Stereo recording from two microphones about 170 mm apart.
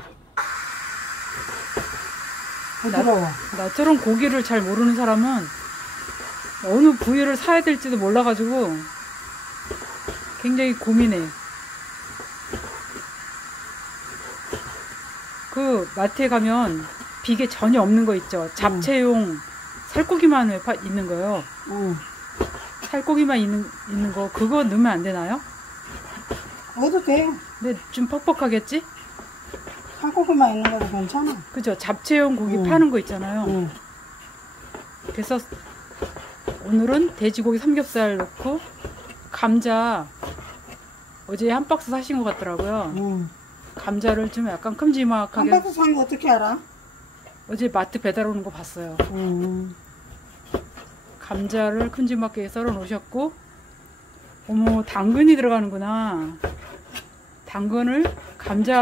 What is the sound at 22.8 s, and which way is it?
Speech, centre (ahead or behind).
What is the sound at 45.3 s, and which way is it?
A woman's voice, 85° left.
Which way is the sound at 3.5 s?
Centre (ahead or behind).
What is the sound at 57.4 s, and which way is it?
Speech, centre (ahead or behind).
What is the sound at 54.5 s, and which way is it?
Speech, centre (ahead or behind).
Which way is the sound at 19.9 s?
Centre (ahead or behind).